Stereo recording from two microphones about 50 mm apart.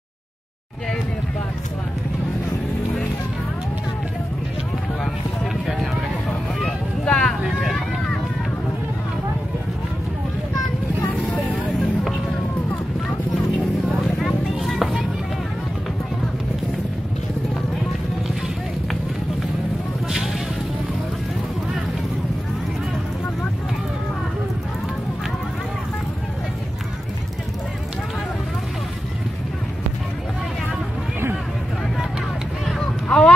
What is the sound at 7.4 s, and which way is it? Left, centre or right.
Vehicle, centre.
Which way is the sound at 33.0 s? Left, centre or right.
Centre.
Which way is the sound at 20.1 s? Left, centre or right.
Centre.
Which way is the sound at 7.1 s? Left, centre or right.
Centre.